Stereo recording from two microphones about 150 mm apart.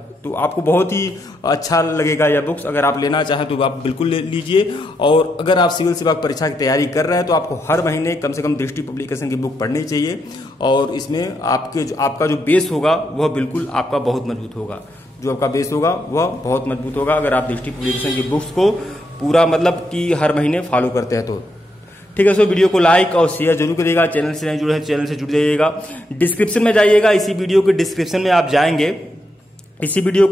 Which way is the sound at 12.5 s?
Centre (ahead or behind).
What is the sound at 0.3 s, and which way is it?
A man's voice, 15° left (ahead or behind).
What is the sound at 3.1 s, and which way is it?
A man's voice, 30° left (ahead or behind).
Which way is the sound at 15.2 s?
20° left (ahead or behind).